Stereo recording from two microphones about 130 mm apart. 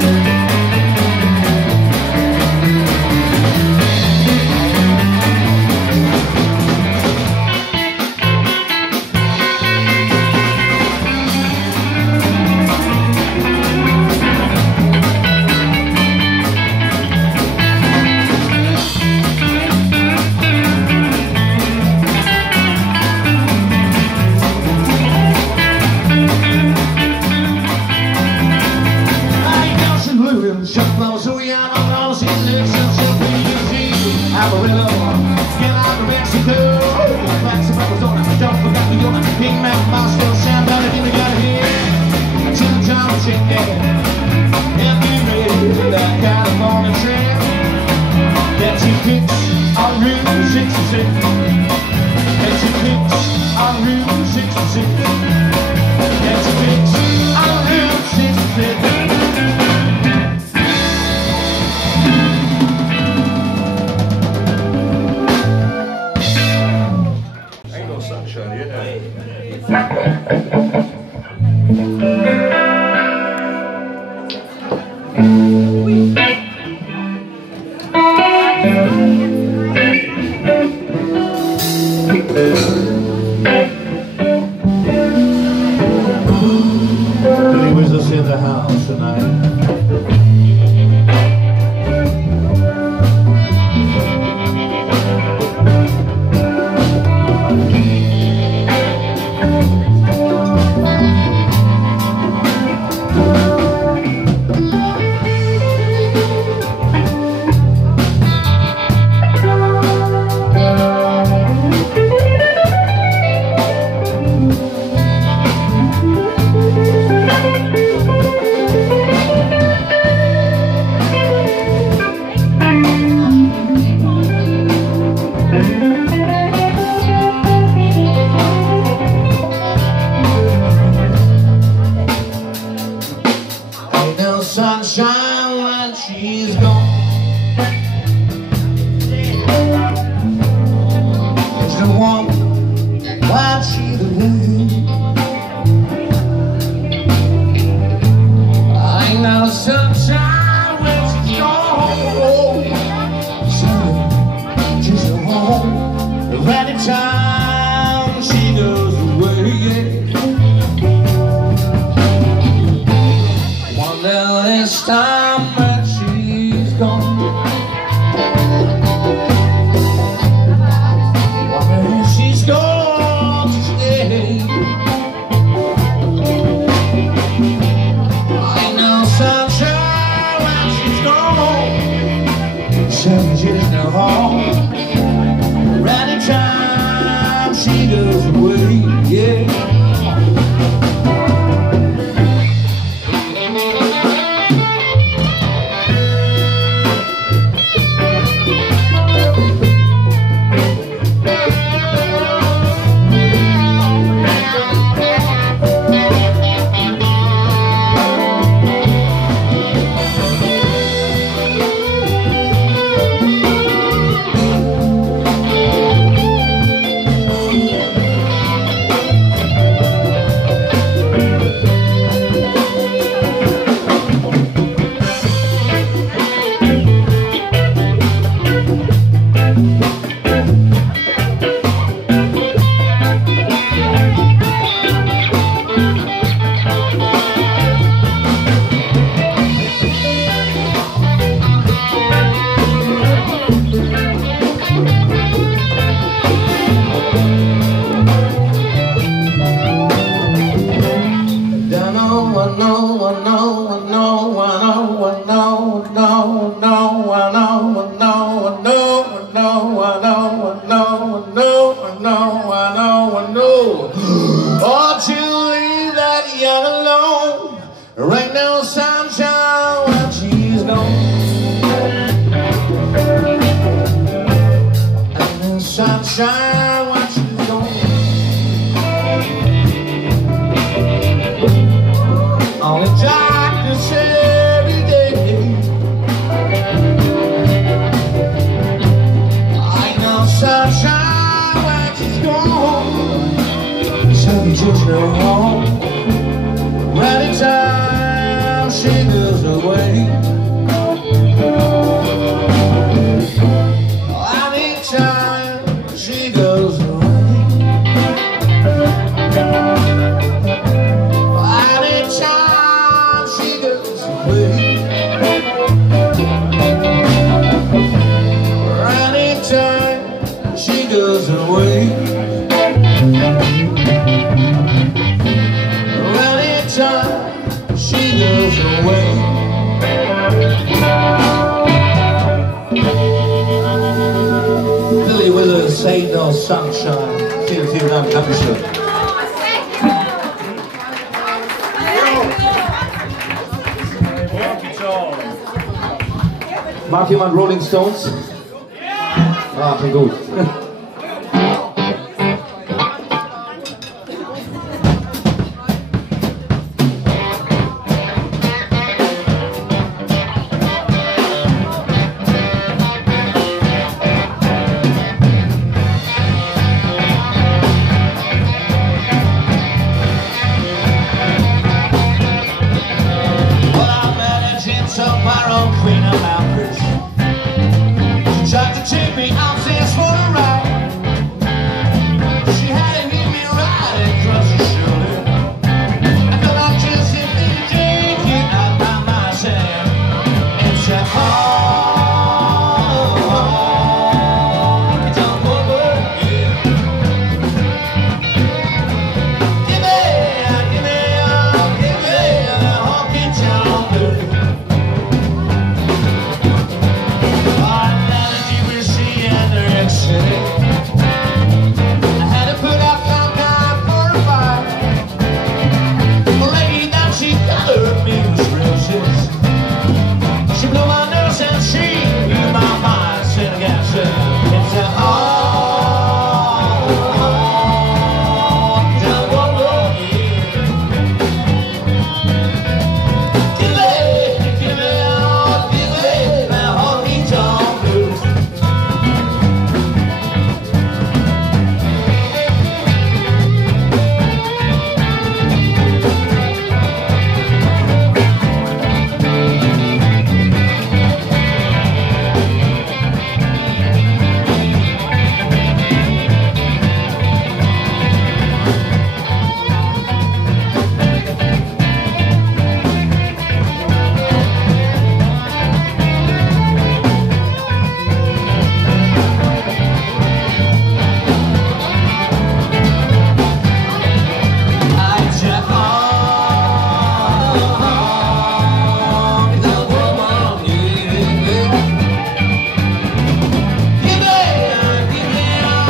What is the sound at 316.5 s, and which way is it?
Music, 40° right (ahead or behind).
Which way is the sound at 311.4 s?
90° right.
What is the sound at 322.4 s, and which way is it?
Music, 35° right (ahead or behind).